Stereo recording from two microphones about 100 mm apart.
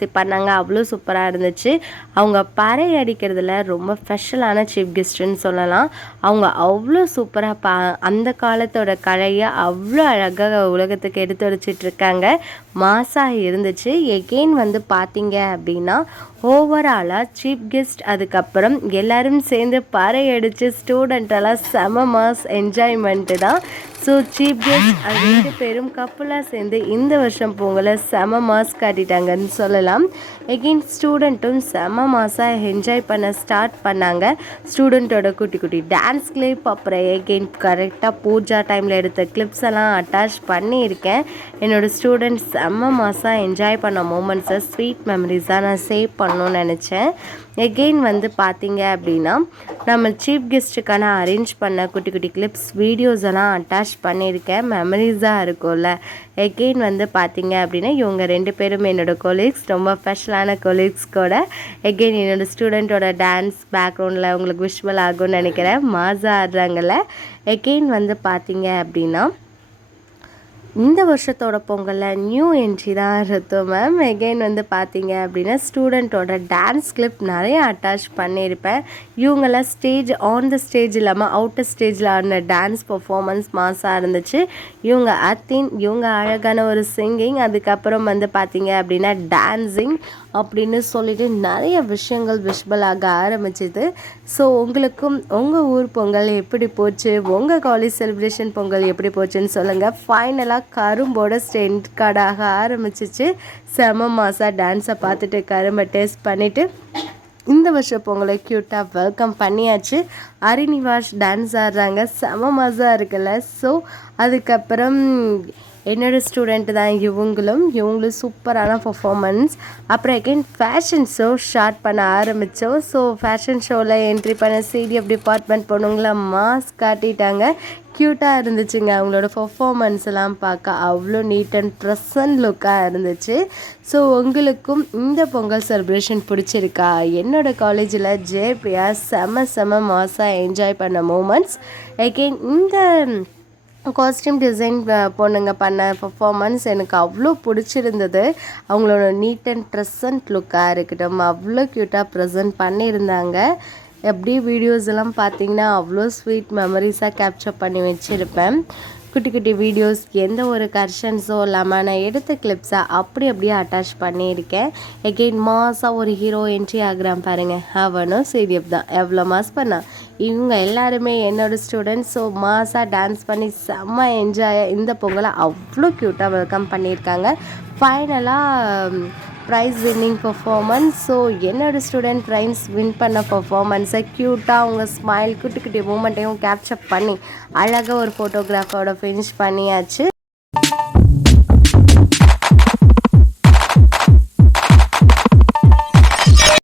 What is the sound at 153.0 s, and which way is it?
A woman's voice, 40° right (ahead or behind).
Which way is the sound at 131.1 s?
40° right (ahead or behind).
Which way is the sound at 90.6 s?
40° right (ahead or behind).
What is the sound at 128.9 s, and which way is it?
A woman's voice, 45° right (ahead or behind).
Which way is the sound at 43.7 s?
15° right (ahead or behind).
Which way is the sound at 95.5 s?
30° right (ahead or behind).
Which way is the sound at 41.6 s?
10° right (ahead or behind).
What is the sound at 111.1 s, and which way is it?
A woman's voice, 35° right (ahead or behind).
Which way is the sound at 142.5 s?
15° right (ahead or behind).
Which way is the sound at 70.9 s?
25° right (ahead or behind).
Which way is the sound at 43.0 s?
15° right (ahead or behind).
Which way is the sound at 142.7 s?
30° right (ahead or behind).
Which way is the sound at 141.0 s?
35° right (ahead or behind).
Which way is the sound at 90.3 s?
50° right (ahead or behind).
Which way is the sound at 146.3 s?
20° right (ahead or behind).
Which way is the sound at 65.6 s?
15° right (ahead or behind).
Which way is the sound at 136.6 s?
50° right (ahead or behind).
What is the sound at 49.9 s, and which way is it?
A woman's voice, 10° right (ahead or behind).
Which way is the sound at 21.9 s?
15° right (ahead or behind).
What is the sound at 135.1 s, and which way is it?
A woman's voice, 35° right (ahead or behind).